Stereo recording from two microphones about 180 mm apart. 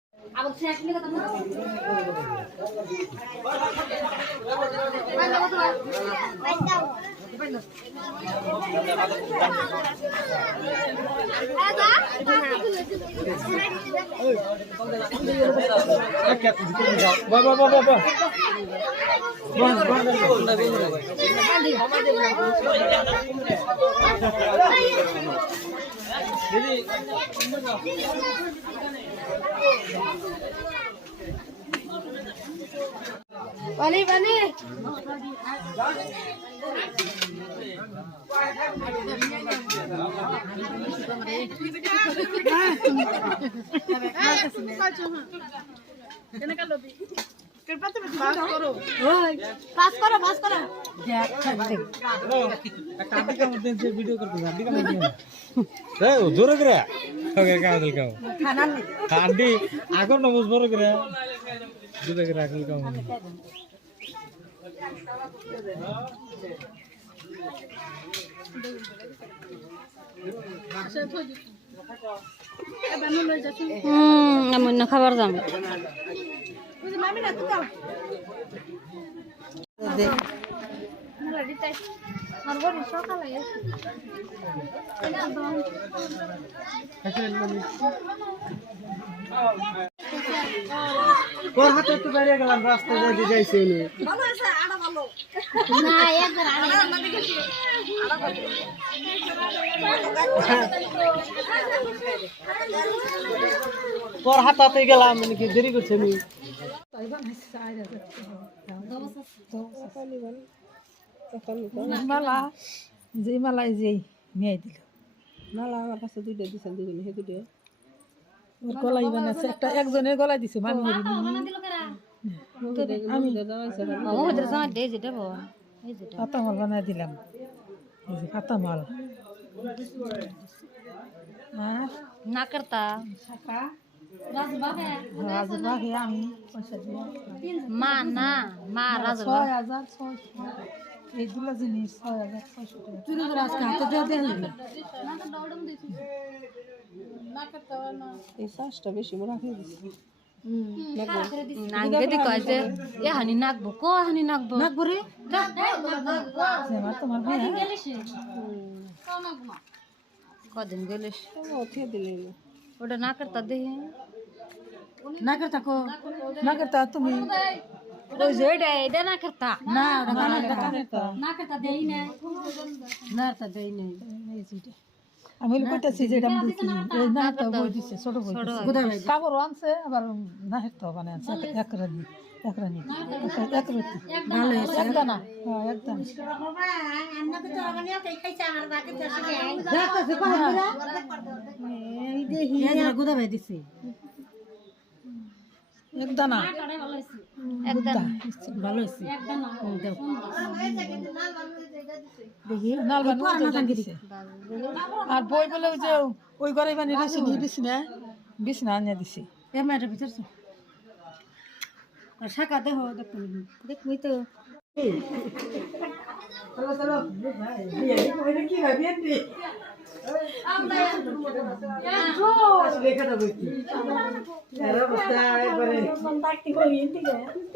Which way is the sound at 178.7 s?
25° left (ahead or behind).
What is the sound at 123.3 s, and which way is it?
Speech, 30° right (ahead or behind).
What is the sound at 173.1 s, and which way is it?
A woman's voice, 20° left (ahead or behind).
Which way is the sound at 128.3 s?
40° left (ahead or behind).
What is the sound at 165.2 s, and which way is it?
A woman's voice, 20° left (ahead or behind).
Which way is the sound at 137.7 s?
Centre (ahead or behind).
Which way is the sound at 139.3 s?
35° left (ahead or behind).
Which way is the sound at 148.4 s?
30° right (ahead or behind).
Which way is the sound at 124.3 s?
Centre (ahead or behind).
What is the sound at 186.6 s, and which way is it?
A child's voice, centre (ahead or behind).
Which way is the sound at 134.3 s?
40° left (ahead or behind).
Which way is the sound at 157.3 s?
35° left (ahead or behind).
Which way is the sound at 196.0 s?
35° left (ahead or behind).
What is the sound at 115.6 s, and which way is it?
Speech, 35° right (ahead or behind).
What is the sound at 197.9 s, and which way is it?
Speech, 40° left (ahead or behind).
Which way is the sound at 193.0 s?
30° left (ahead or behind).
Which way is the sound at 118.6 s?
30° left (ahead or behind).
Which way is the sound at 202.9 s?
25° left (ahead or behind).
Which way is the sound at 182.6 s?
35° left (ahead or behind).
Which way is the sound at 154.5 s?
30° left (ahead or behind).